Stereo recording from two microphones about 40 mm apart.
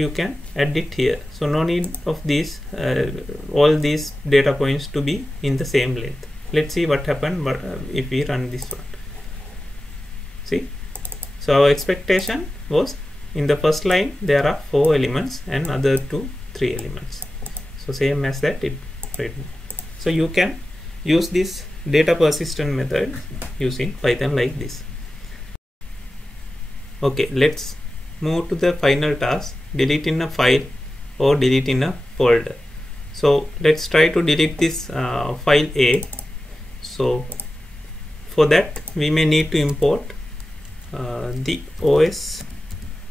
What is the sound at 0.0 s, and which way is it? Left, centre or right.
Speech, centre.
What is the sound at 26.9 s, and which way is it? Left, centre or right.
Speech, centre.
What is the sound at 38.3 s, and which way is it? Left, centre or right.
Speech, centre.